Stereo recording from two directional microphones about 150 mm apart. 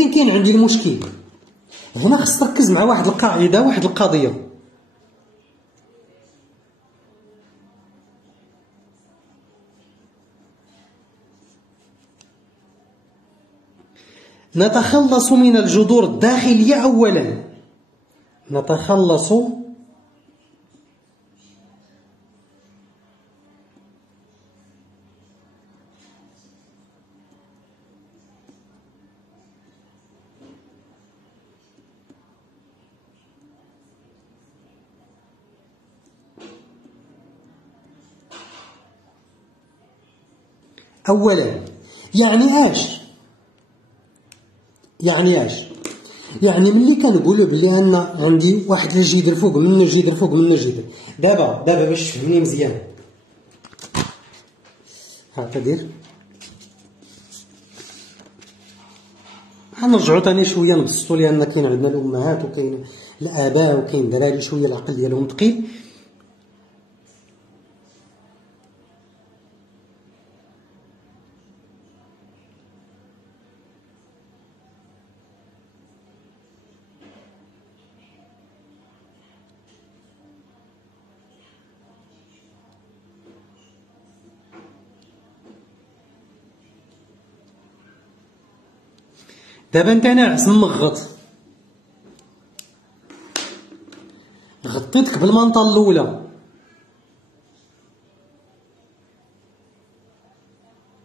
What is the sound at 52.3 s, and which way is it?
Speech, 70° left (ahead or behind).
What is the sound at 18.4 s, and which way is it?
A man's voice, 10° left (ahead or behind).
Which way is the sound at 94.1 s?
35° left (ahead or behind).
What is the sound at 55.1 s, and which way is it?
Speech, 30° left (ahead or behind).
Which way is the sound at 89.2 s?
Centre (ahead or behind).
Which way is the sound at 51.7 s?
55° left (ahead or behind).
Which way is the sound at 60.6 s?
20° left (ahead or behind).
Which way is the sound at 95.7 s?
10° left (ahead or behind).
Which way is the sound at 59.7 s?
Centre (ahead or behind).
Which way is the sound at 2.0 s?
30° left (ahead or behind).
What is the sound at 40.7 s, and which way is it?
A man's voice, 15° left (ahead or behind).